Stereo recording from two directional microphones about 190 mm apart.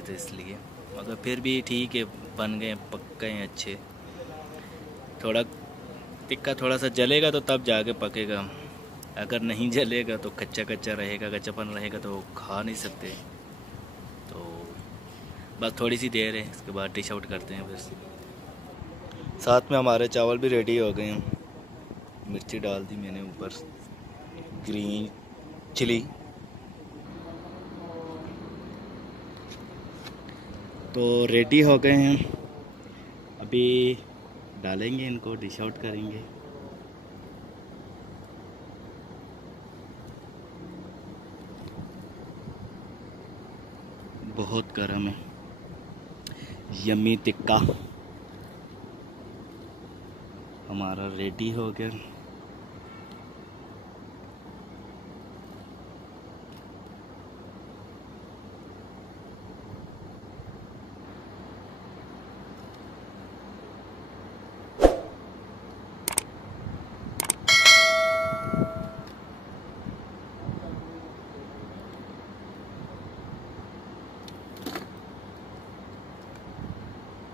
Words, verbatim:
तो इसलिए, मगर फिर भी ठीक है, बन गए, पक गए अच्छे। थोड़ा टिक्का थोड़ा सा जलेगा तो तब जाके पकेगा, अगर नहीं जलेगा तो कच्चा कच्चा रहेगा, कच्चापन रहेगा तो खा नहीं सकते। तो बस थोड़ी सी देर है, इसके बाद डिश आउट करते हैं। बस साथ में हमारे चावल भी रेडी हो गए हैं। मिर्ची डाल दी मैंने ऊपर, ग्रीन चिली। तो रेडी हो गए हैं, अभी डालेंगे इनको, डिश आउट करेंगे। बहुत गर्म है, यम्मी टिक्का हमारा रेडी हो गया।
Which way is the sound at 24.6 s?
Centre (ahead or behind).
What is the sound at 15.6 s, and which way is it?
Speech, centre (ahead or behind).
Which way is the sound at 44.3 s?
45° right (ahead or behind).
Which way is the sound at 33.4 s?
40° right (ahead or behind).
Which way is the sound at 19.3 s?
Centre (ahead or behind).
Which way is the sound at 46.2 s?
45° right (ahead or behind).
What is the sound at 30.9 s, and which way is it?
Speech, 45° right (ahead or behind).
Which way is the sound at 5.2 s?
Centre (ahead or behind).